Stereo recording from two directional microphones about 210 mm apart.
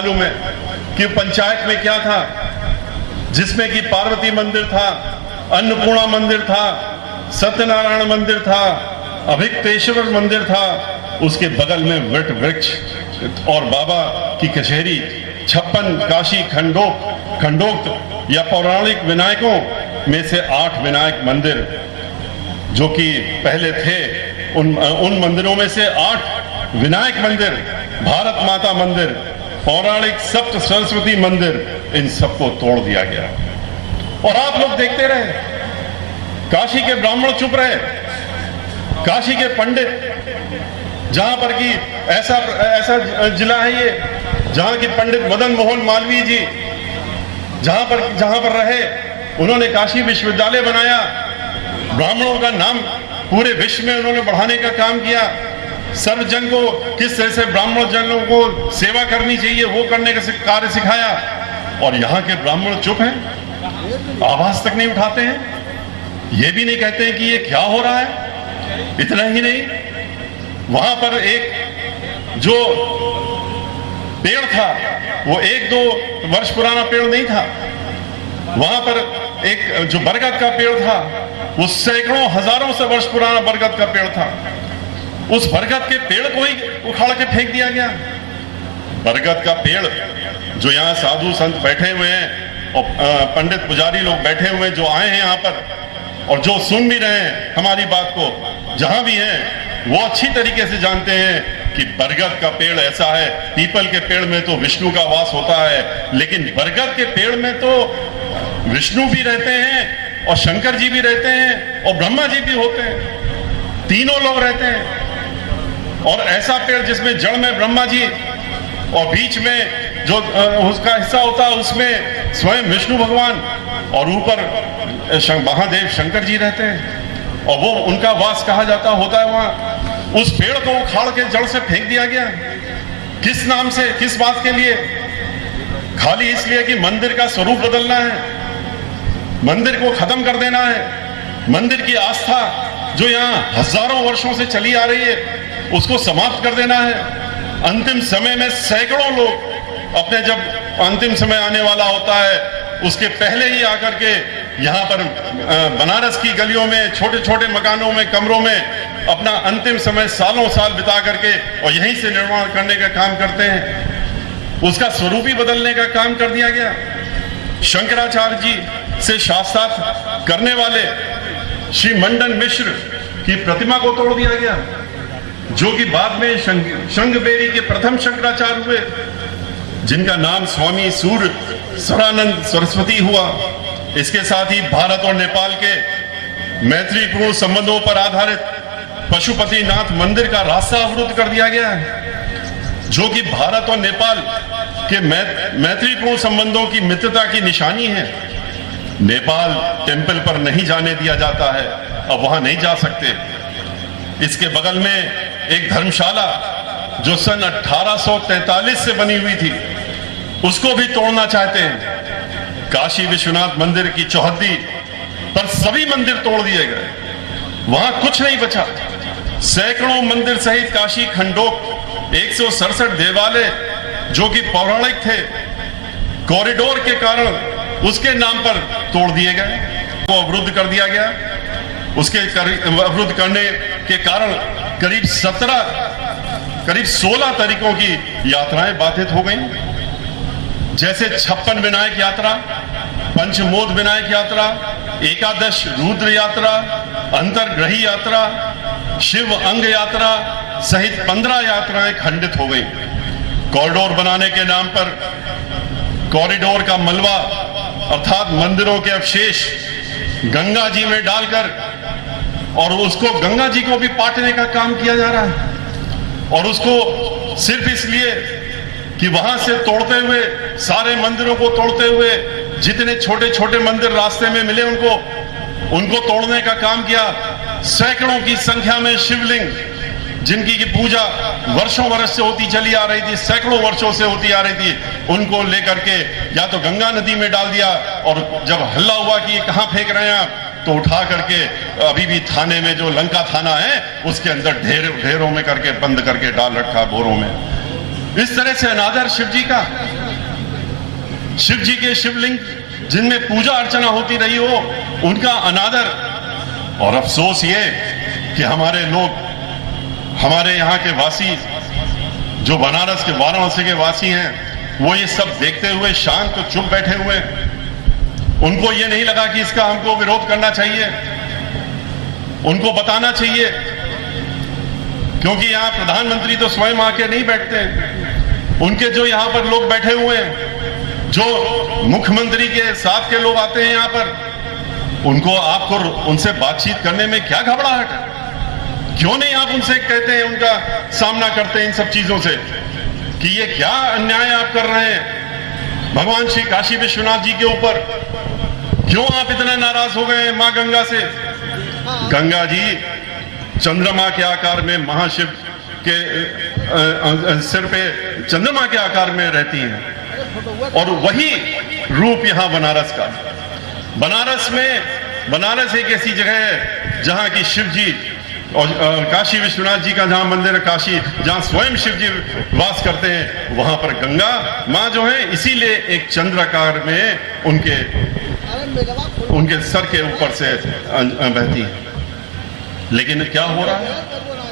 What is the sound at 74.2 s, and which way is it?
A man's voice, 15° right (ahead or behind).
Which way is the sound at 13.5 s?
45° right (ahead or behind).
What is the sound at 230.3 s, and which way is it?
A man's voice, 15° right (ahead or behind).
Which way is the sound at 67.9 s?
15° right (ahead or behind).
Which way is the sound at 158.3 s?
15° right (ahead or behind).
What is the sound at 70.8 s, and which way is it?
A man's voice, 15° right (ahead or behind).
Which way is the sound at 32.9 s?
15° right (ahead or behind).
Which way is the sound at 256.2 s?
15° right (ahead or behind).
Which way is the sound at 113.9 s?
15° right (ahead or behind).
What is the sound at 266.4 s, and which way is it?
A man's voice, 15° right (ahead or behind).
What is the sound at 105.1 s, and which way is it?
A man's voice, 45° right (ahead or behind).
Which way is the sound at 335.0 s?
35° right (ahead or behind).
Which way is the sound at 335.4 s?
15° right (ahead or behind).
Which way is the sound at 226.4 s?
15° right (ahead or behind).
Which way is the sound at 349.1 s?
15° right (ahead or behind).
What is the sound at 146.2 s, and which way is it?
A man's voice, 15° right (ahead or behind).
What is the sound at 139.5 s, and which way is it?
A man's voice, 15° right (ahead or behind).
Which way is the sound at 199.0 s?
15° right (ahead or behind).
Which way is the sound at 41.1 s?
15° right (ahead or behind).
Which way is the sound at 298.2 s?
15° right (ahead or behind).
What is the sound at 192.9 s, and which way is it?
A man's voice, 15° right (ahead or behind).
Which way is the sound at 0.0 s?
15° right (ahead or behind).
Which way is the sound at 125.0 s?
15° right (ahead or behind).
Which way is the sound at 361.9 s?
15° right (ahead or behind).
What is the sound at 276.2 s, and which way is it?
A man's voice, 15° right (ahead or behind).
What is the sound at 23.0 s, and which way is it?
A man's voice, 15° right (ahead or behind).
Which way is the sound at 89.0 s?
15° right (ahead or behind).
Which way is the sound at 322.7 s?
15° right (ahead or behind).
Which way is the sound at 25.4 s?
15° right (ahead or behind).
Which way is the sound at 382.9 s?
15° right (ahead or behind).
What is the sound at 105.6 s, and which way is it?
A man's voice, 15° right (ahead or behind).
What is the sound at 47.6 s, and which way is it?
A man's voice, 15° right (ahead or behind).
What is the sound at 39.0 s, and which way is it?
A man's voice, 15° right (ahead or behind).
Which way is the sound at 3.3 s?
10° right (ahead or behind).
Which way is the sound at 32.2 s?
40° right (ahead or behind).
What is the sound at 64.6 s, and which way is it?
A man's voice, 15° right (ahead or behind).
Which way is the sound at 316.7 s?
15° right (ahead or behind).